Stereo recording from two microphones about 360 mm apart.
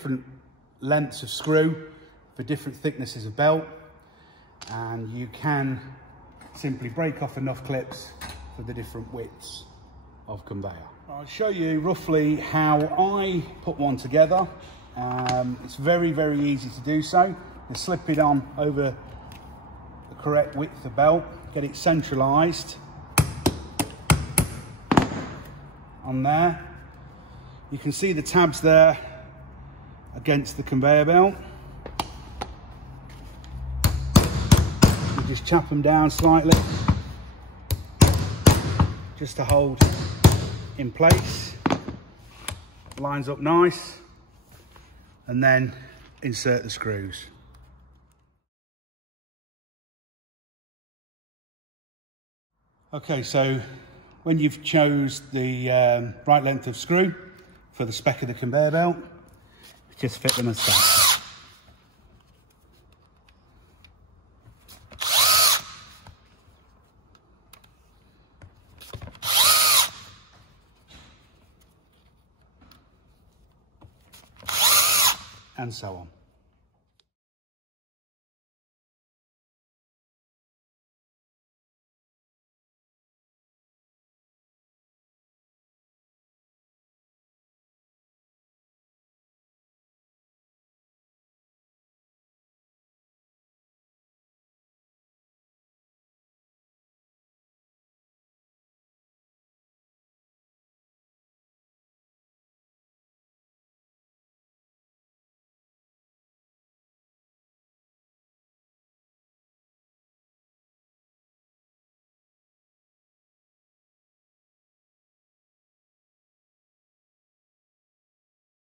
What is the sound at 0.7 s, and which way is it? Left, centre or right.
A man's voice, centre.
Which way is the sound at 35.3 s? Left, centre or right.
Centre.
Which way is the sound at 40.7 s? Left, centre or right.
Centre.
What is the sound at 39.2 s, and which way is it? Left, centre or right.
Speech, centre.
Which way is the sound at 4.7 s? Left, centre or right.
Centre.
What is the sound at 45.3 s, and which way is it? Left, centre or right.
Speech, right.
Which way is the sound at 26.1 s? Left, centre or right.
Centre.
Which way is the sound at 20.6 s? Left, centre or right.
Centre.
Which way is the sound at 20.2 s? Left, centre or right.
Centre.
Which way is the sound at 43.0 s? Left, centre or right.
Centre.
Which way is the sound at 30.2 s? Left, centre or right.
Centre.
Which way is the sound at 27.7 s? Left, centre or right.
Centre.